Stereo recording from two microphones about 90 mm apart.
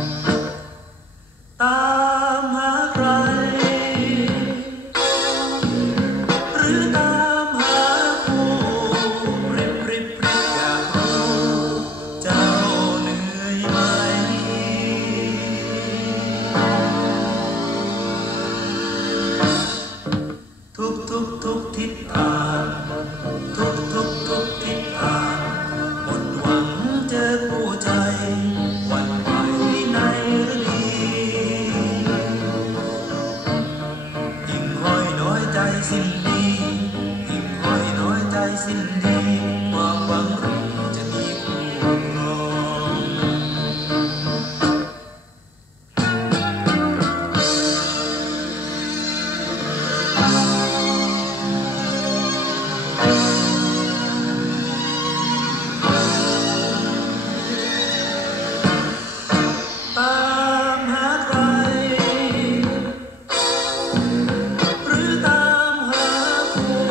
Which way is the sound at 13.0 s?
25° right (ahead or behind).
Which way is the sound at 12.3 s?
45° left (ahead or behind).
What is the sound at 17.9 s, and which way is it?
Music, 20° right (ahead or behind).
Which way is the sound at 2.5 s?
25° right (ahead or behind).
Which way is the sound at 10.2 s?
45° left (ahead or behind).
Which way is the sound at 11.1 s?
20° right (ahead or behind).